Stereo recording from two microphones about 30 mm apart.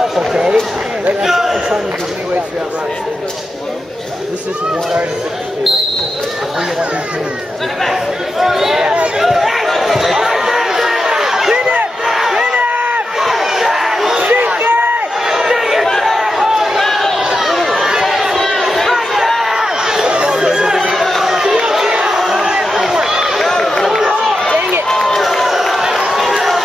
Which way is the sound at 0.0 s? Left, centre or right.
Centre.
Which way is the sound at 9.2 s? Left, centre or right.
Centre.